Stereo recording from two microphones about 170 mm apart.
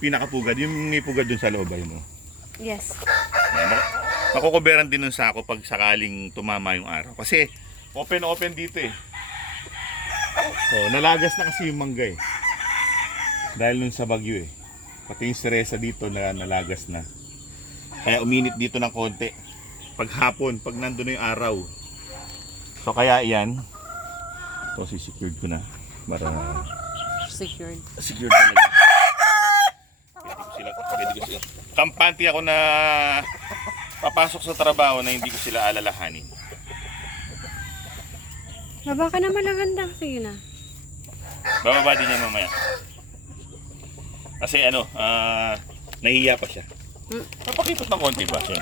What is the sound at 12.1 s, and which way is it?
Chicken, 40° left (ahead or behind).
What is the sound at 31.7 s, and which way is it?
Speech, 45° right (ahead or behind).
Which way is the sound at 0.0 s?
90° right.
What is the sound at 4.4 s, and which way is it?
Speech, 30° right (ahead or behind).